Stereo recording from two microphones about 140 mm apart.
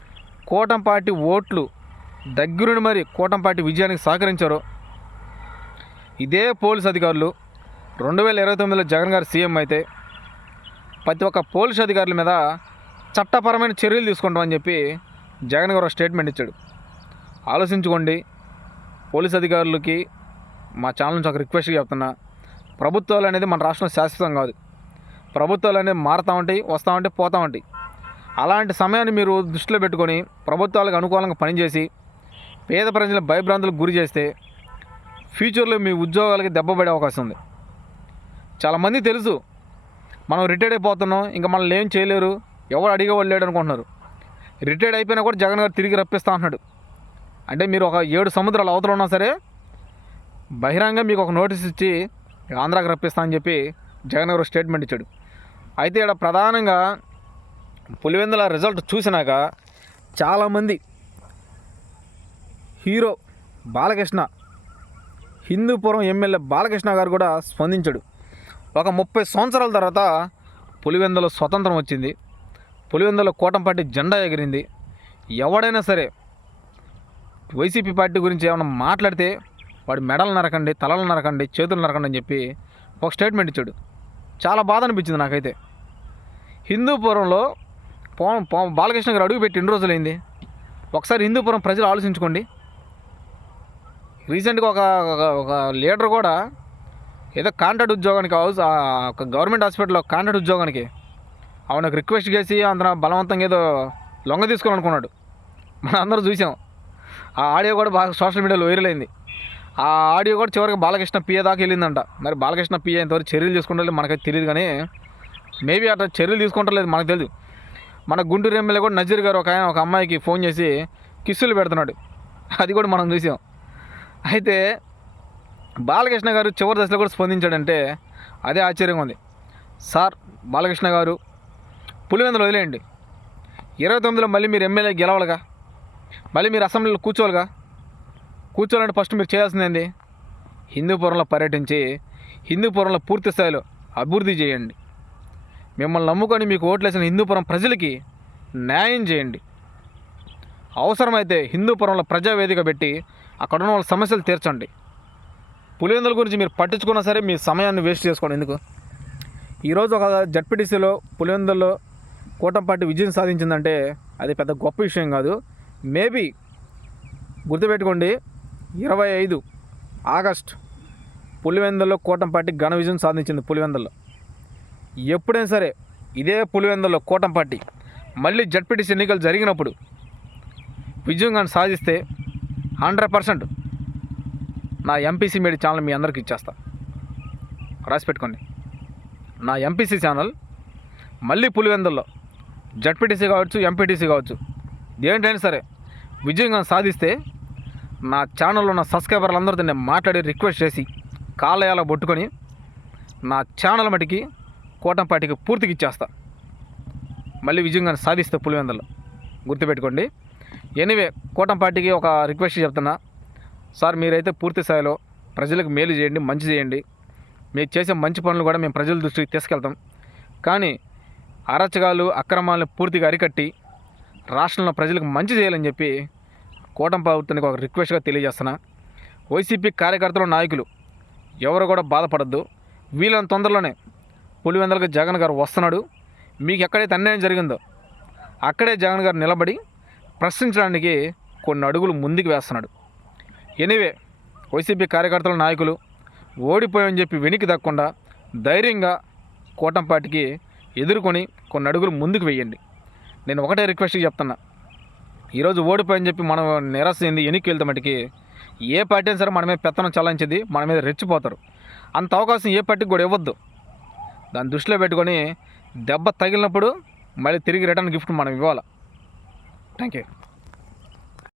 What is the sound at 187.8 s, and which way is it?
Speech, 25° right (ahead or behind).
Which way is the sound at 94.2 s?
25° right (ahead or behind).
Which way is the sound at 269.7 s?
25° right (ahead or behind).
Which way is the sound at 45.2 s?
20° right (ahead or behind).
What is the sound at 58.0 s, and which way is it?
Speech, 20° right (ahead or behind).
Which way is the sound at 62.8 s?
15° right (ahead or behind).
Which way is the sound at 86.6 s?
25° right (ahead or behind).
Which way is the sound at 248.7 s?
25° right (ahead or behind).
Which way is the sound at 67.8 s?
10° right (ahead or behind).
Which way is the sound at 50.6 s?
20° right (ahead or behind).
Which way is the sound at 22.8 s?
25° right (ahead or behind).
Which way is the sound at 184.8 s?
25° right (ahead or behind).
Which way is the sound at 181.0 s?
20° right (ahead or behind).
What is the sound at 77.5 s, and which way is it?
A man's voice, 25° right (ahead or behind).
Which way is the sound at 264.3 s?
25° right (ahead or behind).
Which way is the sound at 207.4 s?
25° right (ahead or behind).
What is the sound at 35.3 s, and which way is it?
A man's voice, 25° right (ahead or behind).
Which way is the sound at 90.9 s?
25° right (ahead or behind).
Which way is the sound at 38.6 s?
25° right (ahead or behind).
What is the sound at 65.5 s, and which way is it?
Speech, 15° right (ahead or behind).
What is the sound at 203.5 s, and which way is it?
Speech, 25° right (ahead or behind).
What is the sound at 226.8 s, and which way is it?
Speech, 25° right (ahead or behind).